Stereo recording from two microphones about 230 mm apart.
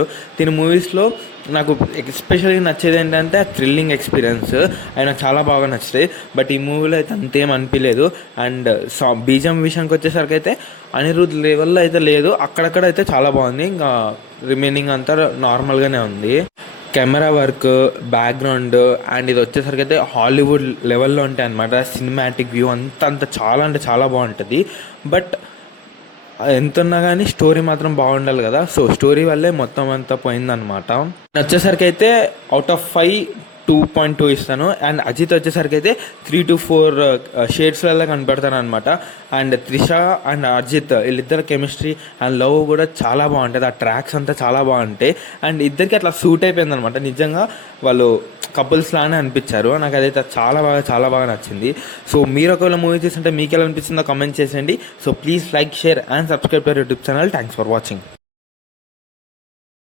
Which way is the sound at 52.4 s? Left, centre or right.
Left.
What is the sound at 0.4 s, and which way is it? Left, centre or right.
Speech, left.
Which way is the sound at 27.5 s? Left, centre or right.
Left.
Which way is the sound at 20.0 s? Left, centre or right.
Left.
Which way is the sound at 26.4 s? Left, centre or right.
Left.